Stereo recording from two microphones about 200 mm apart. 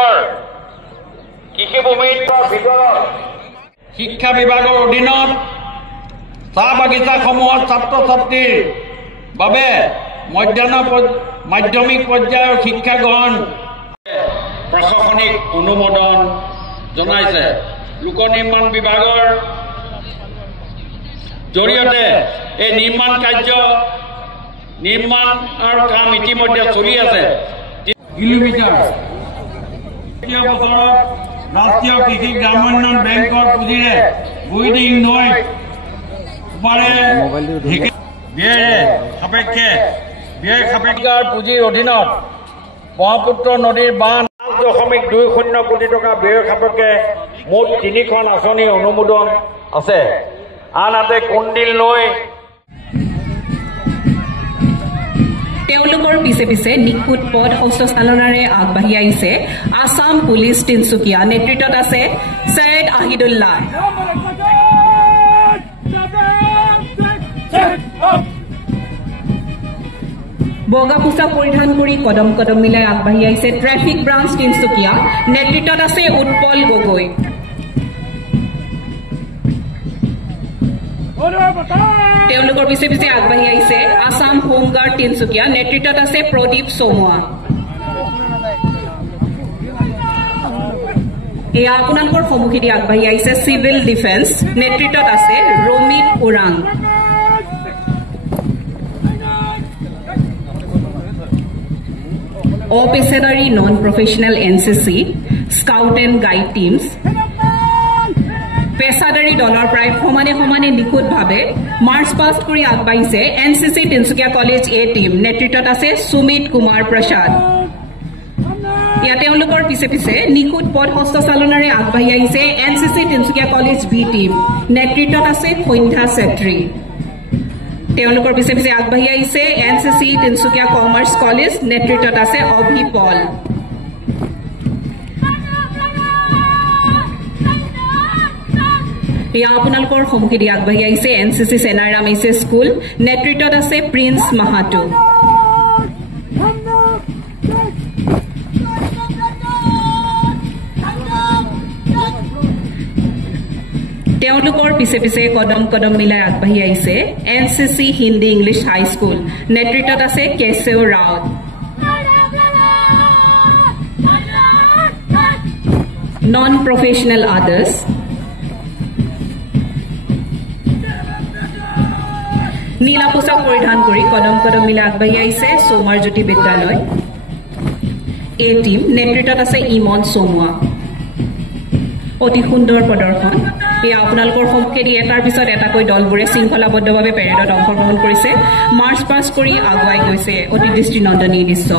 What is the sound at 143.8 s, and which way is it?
A man's voice, 60° right (ahead or behind).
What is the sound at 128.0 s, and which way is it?
Speech, 60° right (ahead or behind).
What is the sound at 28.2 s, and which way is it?
A man's voice, 55° right (ahead or behind).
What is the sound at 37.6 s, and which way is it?
A man's voice, 45° left (ahead or behind).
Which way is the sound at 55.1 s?
40° left (ahead or behind).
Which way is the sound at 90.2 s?
60° right (ahead or behind).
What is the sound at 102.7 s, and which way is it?
A woman's voice, 55° right (ahead or behind).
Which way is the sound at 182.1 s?
60° right (ahead or behind).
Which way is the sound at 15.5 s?
60° right (ahead or behind).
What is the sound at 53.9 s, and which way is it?
Music, 45° left (ahead or behind).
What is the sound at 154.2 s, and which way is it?
A man's voice, 60° right (ahead or behind).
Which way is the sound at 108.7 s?
60° right (ahead or behind).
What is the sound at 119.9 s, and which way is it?
Speech, 55° right (ahead or behind).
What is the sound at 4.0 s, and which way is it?
A man's voice, 55° right (ahead or behind).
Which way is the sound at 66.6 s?
60° right (ahead or behind).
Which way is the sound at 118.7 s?
60° right (ahead or behind).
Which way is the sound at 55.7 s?
60° right (ahead or behind).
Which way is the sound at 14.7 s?
75° right (ahead or behind).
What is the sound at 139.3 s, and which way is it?
Speech, 60° right (ahead or behind).